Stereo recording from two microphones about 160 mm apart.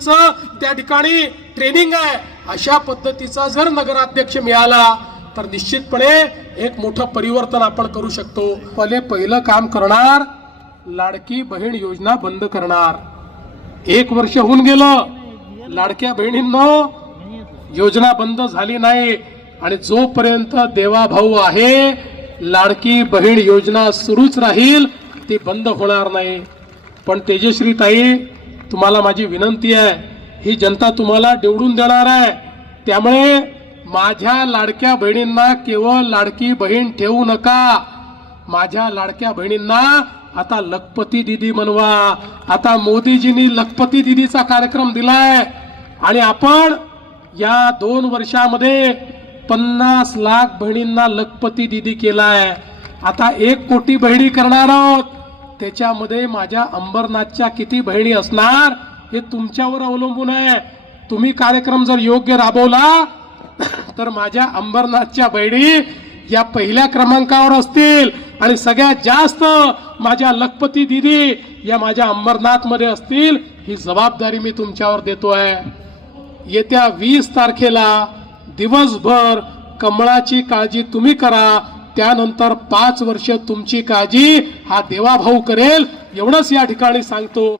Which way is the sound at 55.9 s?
40° left (ahead or behind).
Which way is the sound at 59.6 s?
35° left (ahead or behind).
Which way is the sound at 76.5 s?
35° left (ahead or behind).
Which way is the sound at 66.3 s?
40° left (ahead or behind).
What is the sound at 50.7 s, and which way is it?
A man's voice, 35° right (ahead or behind).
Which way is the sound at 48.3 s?
40° left (ahead or behind).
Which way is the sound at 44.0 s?
45° left (ahead or behind).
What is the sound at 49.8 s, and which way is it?
A man's voice, 35° left (ahead or behind).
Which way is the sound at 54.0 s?
40° left (ahead or behind).